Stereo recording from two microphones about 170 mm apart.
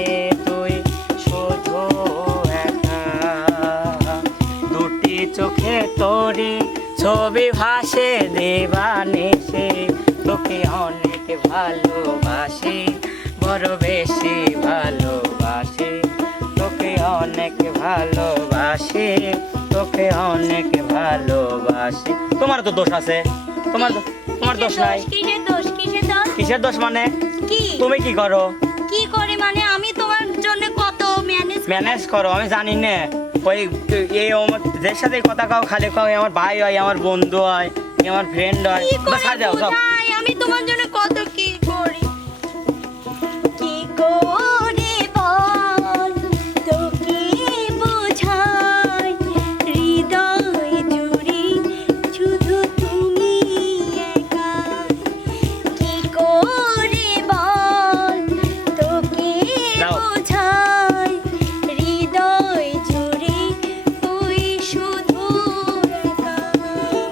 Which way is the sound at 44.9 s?
5° left (ahead or behind).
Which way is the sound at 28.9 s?
5° left (ahead or behind).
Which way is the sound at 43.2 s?
30° left (ahead or behind).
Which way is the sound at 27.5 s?
5° left (ahead or behind).